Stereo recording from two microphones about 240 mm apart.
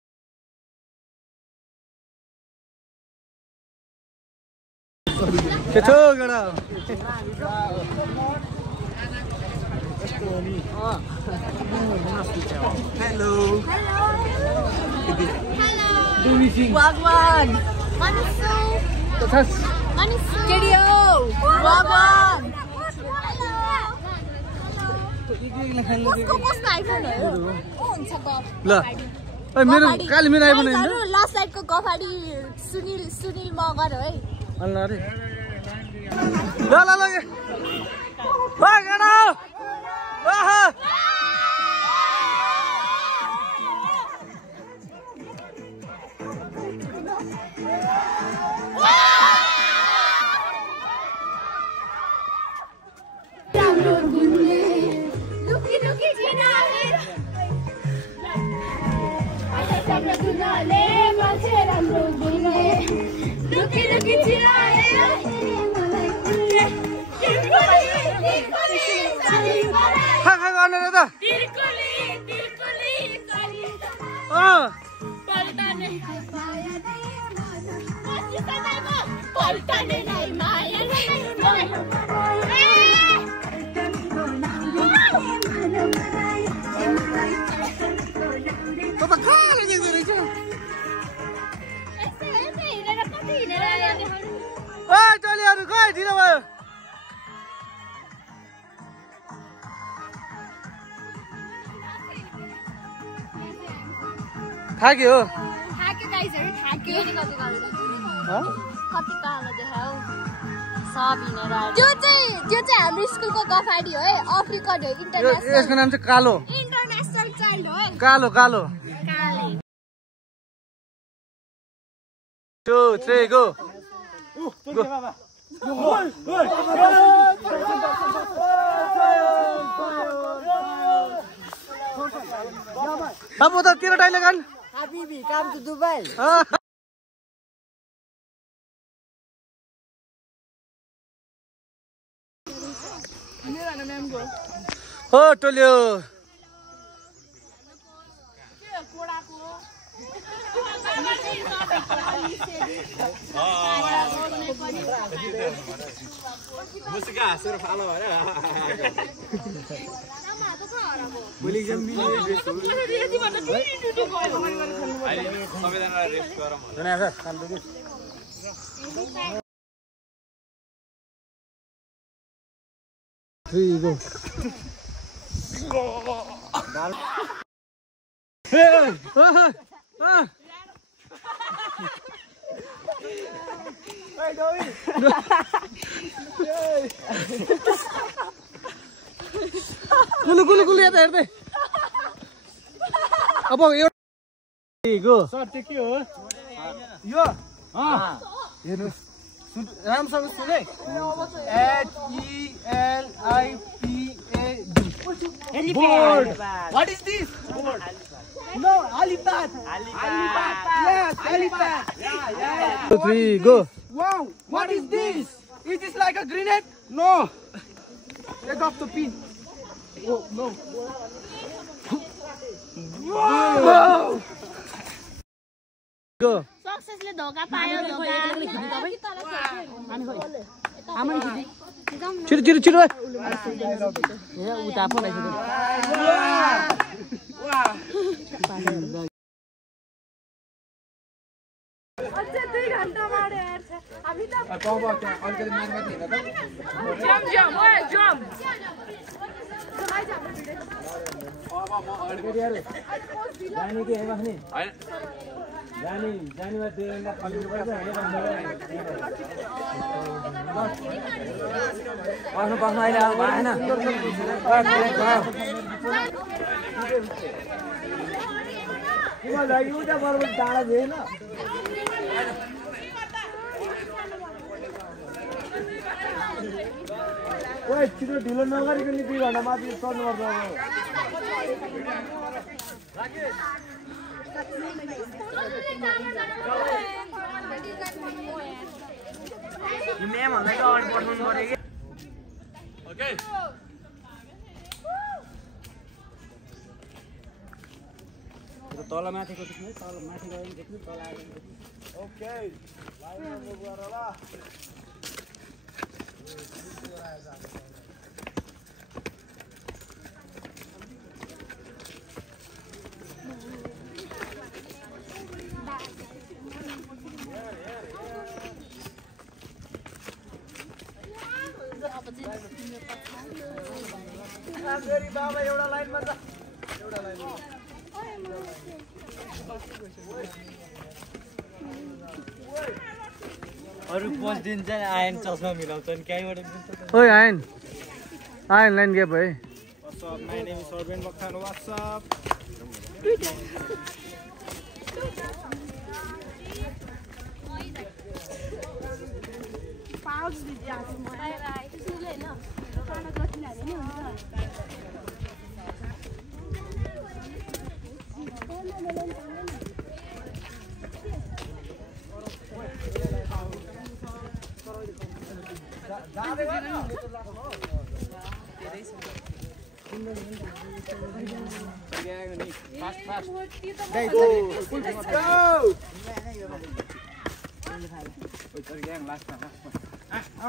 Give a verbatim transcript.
Kecil kena. Hello. Hello. Hello. Wagwan. Manisu. Manisu. Video. Wagwan. Hello. What's the iPhone? Oh, it's a golf. Look. Hey, मेरो काली मेरो iPhone हैन last light को गफाडी सुनिल सुनिल मगर है अल्ला रे ल ल ल ओइ गडा आहा लुकी लुकी जिना ले माछे राम्रो दिने लुकी लुकी चिराए खा खा गर्ने रे त तिरकुली तिरकुली सरी अ पल्टाने माया नै मसी सदैव पल्टाने नै माया नै Papa kala niya dito siya. Este, este, nila pati, nila yan. Ay, tali ano ka, di na ba? Khaki ho. Khaki guys, are khaki. Ha? Kati kala देखाऊ. सब हिनेर आयो. त्यो चाहिँ त्यो चाहिँ हाम्रो स्कुलको गफाडी हो है, अफ्रिकन हो इन्टरनेशनल. यसको नाम चाहिँ कालो. इन्टरनेशनल चाइल्ड हो. कालो कालो. Two, three, go. Go. Apa tu kira dah lekan? Habibi, come to Dubai. Oh, tolio. Musika surf ala hara. Boli jambi ne besu. Ai ni सबैजना रेस्ट गरौँ भने. जना सर खान्छु कि. Three go. Hey! Ah! Hey, Dovi! Gulu gulu gulu ya, terde. Apa? Sir त्यो के हो यो हेर्नुस् राम्रोसँग सुने H E L I P A D board what is this board no helipad helipad yes helipad yeah yeah two three go wow what is this is this like a grenade no take off the pin oh no wow go सक्सेसले धोका पायो धोका आमा नि छिटो छिटो छिटो ए उता पो लाइछ वाह अच्छा दुई घण्टा मारे यार हामी त कब अलकले मारमाथि हेर्न त जम जम ओए जम चलाइ जा हाम्रो भिडियो अब म अलकले यार जाने के हेर्न नि हैन जानी जानी में देंगे पल्लू पर से है पास पास आइले है ना किन लागि उता बरबर टाढा छैन ओए छिटो ढिलो नगरिकन दुई घण्टा माथि चढ्नु पर्छ You ma'am, I got one more more again. Okay. तो तोला माथि को कितने तोला माथि गयो कितने तोला आयो ओके लाइन में गएर ला फेरि बाबा एउटा लाइनमा छ एउटा लाइनमा अरु पाँच दिन चाहिँ आयन चस्मा मिलाउँछन् क्याइबाट ओइ आयन आयन लाइन गयो भाइ व्हाट्सअप माय नेम इज सरबेन बखान व्हाट्सअप पाउच दिया मलाई राइ त्यसले हैन खाना गठिन हाले नि हुन्छ जाँदै गर्न धेरै छ fast fast guys let's go ओइ तर ग्याङ लास्टमा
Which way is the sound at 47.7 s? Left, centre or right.
Right.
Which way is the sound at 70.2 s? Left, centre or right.
Centre.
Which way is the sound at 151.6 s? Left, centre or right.
Right.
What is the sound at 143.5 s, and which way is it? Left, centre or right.
Speech, centre.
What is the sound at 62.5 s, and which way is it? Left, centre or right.
Music, left.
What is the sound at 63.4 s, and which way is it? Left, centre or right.
Music, left.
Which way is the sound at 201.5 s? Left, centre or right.
Centre.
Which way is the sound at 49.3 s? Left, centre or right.
Left.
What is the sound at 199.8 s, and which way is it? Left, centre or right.
Speech, centre.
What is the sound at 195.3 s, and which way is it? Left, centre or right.
Speech, right.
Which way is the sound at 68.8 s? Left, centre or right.
Left.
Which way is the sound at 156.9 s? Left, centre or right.
Left.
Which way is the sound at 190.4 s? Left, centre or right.
Right.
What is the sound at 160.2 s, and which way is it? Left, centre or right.
Speech, left.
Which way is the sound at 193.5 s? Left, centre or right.
Centre.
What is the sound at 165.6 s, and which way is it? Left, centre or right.
Speech, right.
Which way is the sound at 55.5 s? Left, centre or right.
Right.